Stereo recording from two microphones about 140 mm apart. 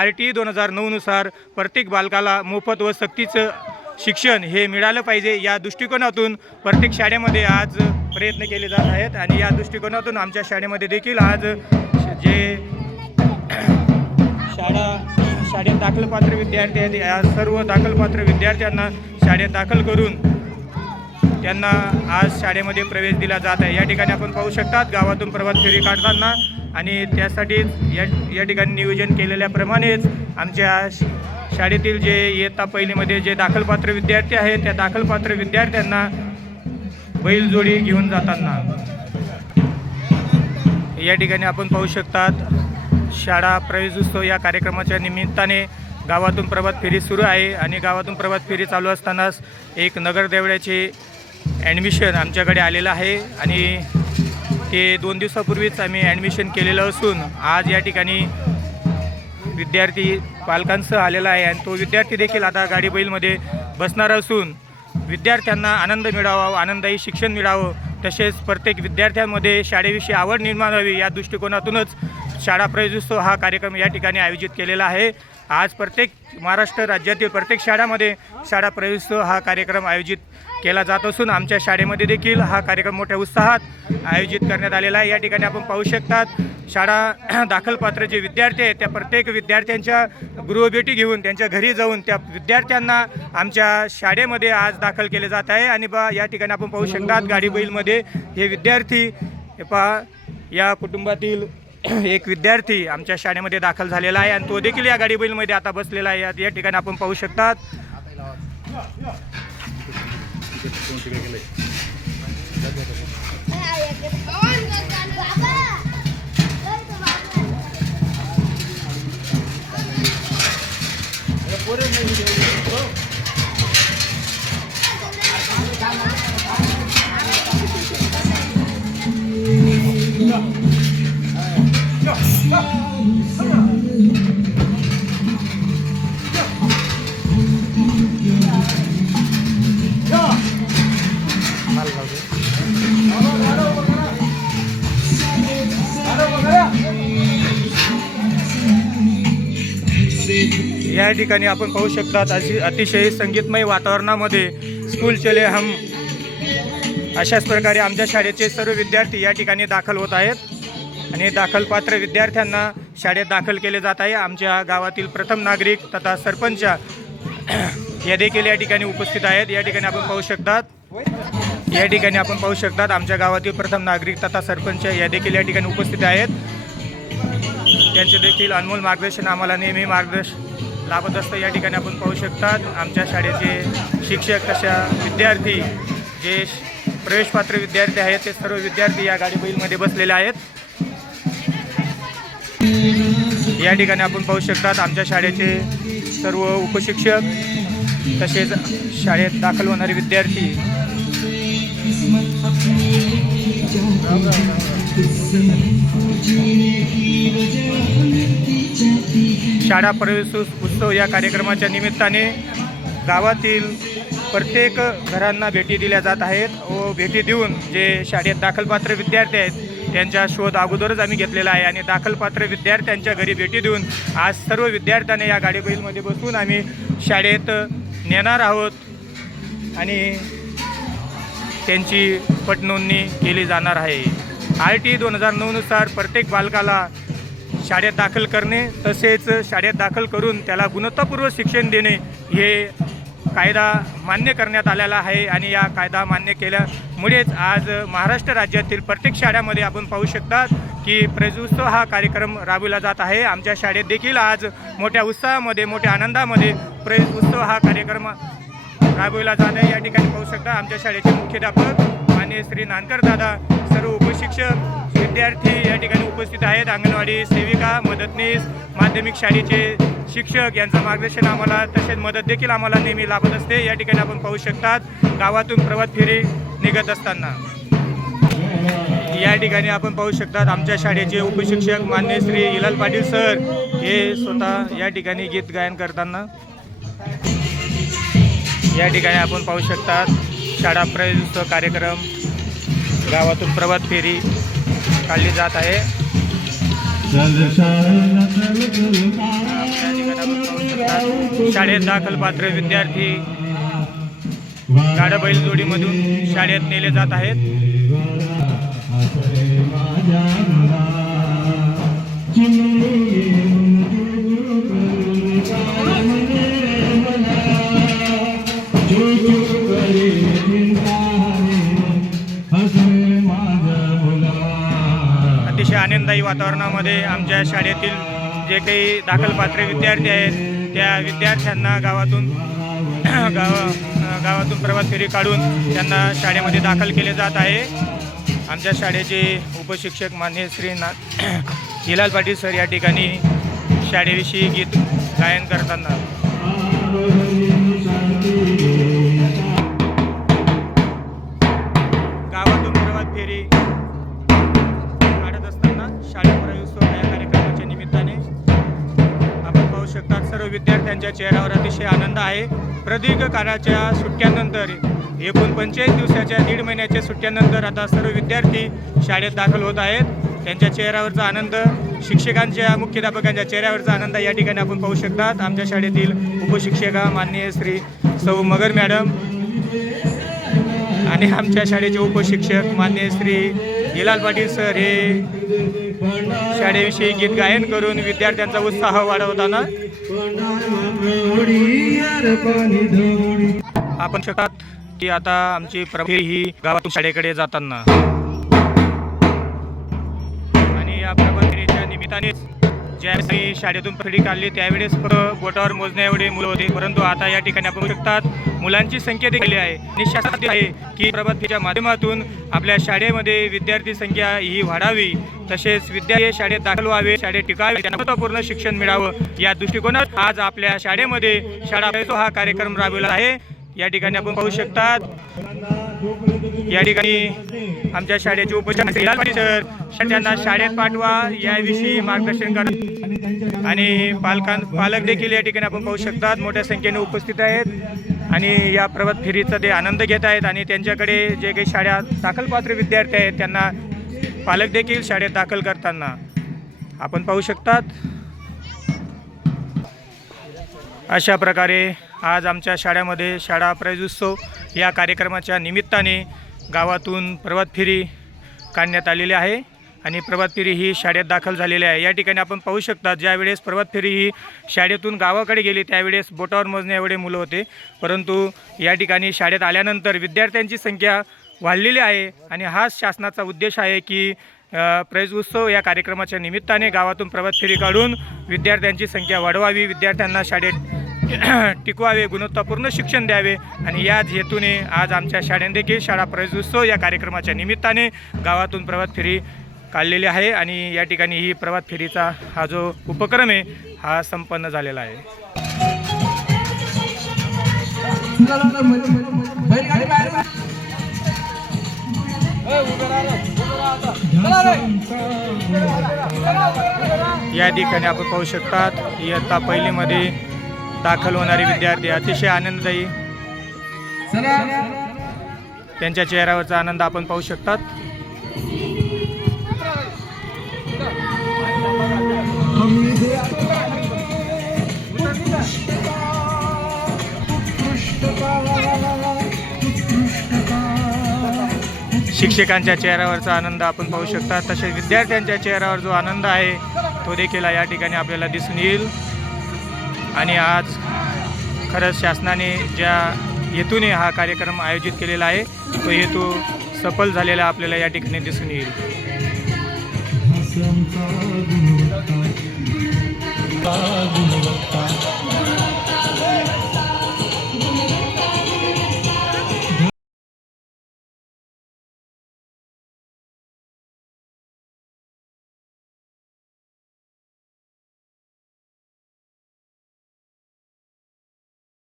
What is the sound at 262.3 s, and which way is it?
Speech, 10° right (ahead or behind).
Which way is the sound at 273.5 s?
5° right (ahead or behind).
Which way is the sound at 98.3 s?
30° right (ahead or behind).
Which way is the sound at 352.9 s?
Centre (ahead or behind).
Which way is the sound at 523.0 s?
15° right (ahead or behind).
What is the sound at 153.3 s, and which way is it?
A man's voice, 30° right (ahead or behind).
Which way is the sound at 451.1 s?
10° right (ahead or behind).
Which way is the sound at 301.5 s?
10° right (ahead or behind).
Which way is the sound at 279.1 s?
5° right (ahead or behind).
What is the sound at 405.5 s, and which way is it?
Speech, centre (ahead or behind).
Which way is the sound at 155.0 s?
10° left (ahead or behind).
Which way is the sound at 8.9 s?
10° right (ahead or behind).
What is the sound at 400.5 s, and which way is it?
Music, 45° left (ahead or behind).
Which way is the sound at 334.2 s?
5° right (ahead or behind).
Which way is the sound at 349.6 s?
Centre (ahead or behind).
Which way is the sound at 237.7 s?
Centre (ahead or behind).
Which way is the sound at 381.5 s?
Centre (ahead or behind).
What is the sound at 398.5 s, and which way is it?
Drum, 10° left (ahead or behind).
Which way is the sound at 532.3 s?
5° right (ahead or behind).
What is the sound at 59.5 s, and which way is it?
A man's voice, 10° right (ahead or behind).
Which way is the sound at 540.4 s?
Centre (ahead or behind).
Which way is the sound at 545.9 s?
15° right (ahead or behind).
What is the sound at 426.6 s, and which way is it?
Speech, centre (ahead or behind).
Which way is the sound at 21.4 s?
Centre (ahead or behind).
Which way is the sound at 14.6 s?
50° right (ahead or behind).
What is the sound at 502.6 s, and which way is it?
Speech, 35° right (ahead or behind).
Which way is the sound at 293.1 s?
30° left (ahead or behind).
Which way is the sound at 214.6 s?
20° right (ahead or behind).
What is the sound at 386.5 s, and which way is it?
A man's voice, 10° right (ahead or behind).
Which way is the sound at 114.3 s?
75° right (ahead or behind).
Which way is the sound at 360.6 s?
Centre (ahead or behind).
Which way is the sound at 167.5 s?
5° right (ahead or behind).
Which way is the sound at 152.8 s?
15° right (ahead or behind).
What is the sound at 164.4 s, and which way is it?
Speech, 35° right (ahead or behind).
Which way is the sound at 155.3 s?
10° right (ahead or behind).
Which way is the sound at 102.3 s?
20° right (ahead or behind).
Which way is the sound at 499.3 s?
15° right (ahead or behind).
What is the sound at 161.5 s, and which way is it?
A man's voice, 10° right (ahead or behind).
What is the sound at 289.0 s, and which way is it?
A man's voice, centre (ahead or behind).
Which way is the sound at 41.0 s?
10° right (ahead or behind).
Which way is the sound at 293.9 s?
15° right (ahead or behind).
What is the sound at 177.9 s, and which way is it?
Speech, 10° right (ahead or behind).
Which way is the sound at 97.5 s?
5° right (ahead or behind).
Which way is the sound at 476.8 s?
10° right (ahead or behind).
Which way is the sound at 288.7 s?
15° left (ahead or behind).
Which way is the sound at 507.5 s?
Centre (ahead or behind).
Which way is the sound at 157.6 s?
20° right (ahead or behind).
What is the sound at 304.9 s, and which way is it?
A man's voice, 10° right (ahead or behind).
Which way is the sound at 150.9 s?
20° right (ahead or behind).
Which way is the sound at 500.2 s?
10° right (ahead or behind).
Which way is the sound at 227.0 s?
5° right (ahead or behind).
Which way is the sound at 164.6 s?
20° right (ahead or behind).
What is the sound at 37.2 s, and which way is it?
Speech, 15° right (ahead or behind).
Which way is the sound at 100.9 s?
40° right (ahead or behind).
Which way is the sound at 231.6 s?
15° right (ahead or behind).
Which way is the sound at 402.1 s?
5° right (ahead or behind).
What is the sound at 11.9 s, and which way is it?
Music, 10° right (ahead or behind).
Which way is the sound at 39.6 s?
45° right (ahead or behind).